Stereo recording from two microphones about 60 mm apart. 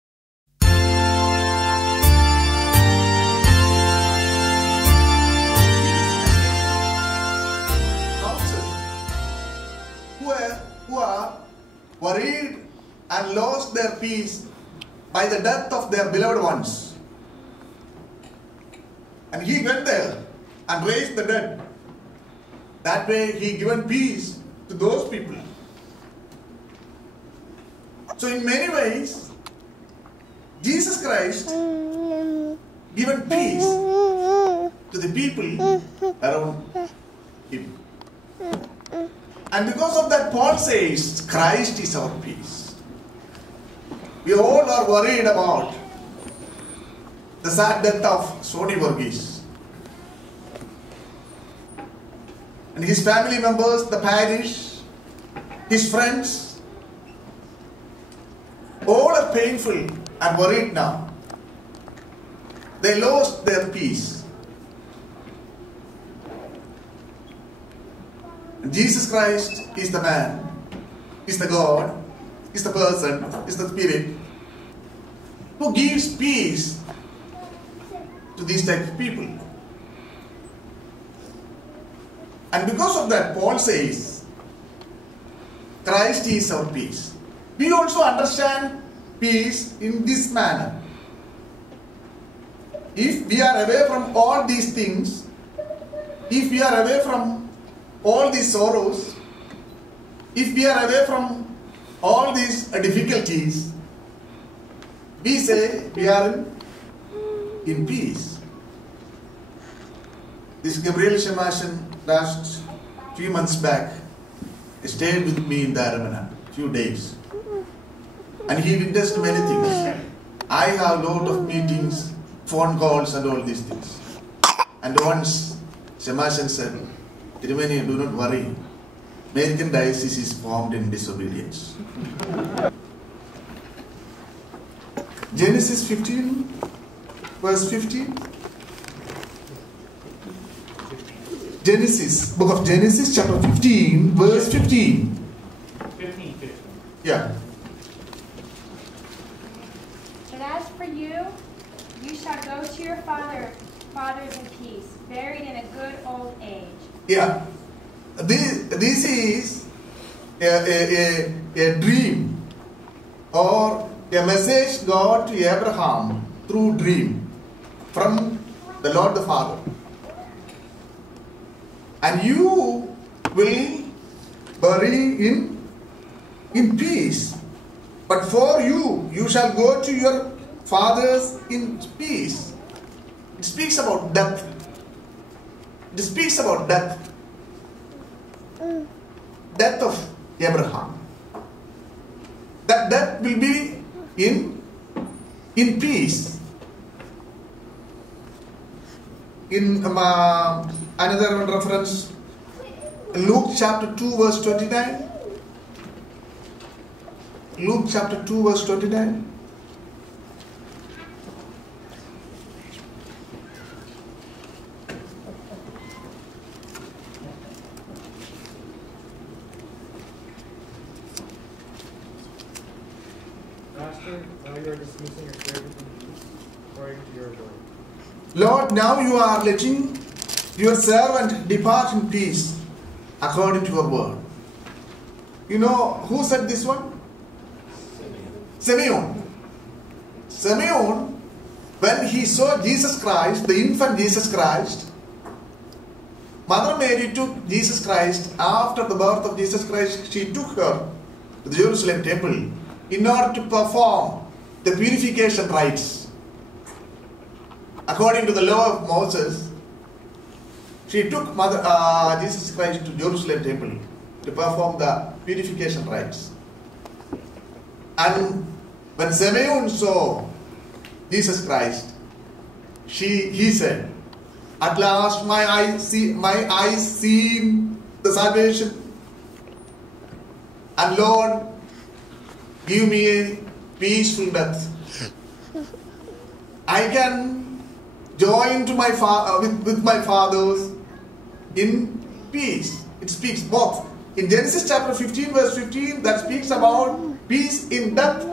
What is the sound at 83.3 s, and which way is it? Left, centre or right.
A man's voice, centre.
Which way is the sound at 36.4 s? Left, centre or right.
Centre.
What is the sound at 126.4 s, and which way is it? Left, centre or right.
A man's voice, centre.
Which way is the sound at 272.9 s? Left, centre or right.
Centre.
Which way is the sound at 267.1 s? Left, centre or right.
Centre.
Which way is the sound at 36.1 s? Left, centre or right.
Centre.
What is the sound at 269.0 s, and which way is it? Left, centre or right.
A man's voice, centre.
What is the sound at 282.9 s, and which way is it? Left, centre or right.
A man's voice, centre.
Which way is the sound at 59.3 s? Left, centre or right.
Right.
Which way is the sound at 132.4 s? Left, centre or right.
Centre.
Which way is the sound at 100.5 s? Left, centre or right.
Centre.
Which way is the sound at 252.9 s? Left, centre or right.
Centre.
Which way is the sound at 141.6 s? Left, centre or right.
Centre.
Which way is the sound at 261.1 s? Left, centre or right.
Centre.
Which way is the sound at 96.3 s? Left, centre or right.
Centre.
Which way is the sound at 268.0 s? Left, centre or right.
Centre.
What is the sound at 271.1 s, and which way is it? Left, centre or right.
A man's voice, centre.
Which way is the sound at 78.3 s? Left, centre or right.
Centre.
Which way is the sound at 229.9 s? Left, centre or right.
Centre.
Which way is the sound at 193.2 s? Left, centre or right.
Centre.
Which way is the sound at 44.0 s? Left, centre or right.
Centre.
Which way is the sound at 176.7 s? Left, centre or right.
Centre.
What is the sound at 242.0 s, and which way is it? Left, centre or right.
Speech, centre.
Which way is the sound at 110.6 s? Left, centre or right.
Centre.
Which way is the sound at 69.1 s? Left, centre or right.
Centre.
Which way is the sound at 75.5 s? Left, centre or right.
Centre.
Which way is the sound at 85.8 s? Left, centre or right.
Centre.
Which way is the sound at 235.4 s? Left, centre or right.
Centre.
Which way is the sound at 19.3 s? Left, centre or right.
Centre.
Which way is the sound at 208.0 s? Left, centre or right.
Centre.